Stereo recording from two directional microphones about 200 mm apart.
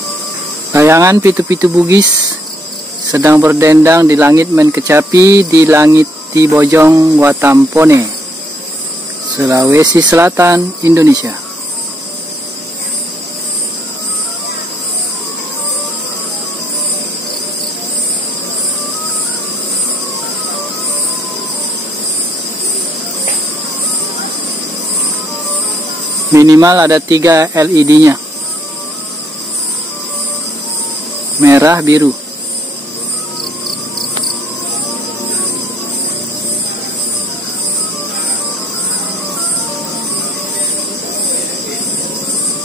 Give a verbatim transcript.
Bayangan pitu-pitu Bugis sedang berdendang di langit men kecapi di langit di Bojong Watampone, Sulawesi Selatan, Indonesia. Minimal ada tiga L E D-nya. Merah, biru.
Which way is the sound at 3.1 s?
15° right (ahead or behind).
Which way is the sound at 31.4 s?
10° right (ahead or behind).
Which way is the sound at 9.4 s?
15° right (ahead or behind).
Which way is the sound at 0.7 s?
15° right (ahead or behind).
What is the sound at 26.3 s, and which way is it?
Speech, 15° right (ahead or behind).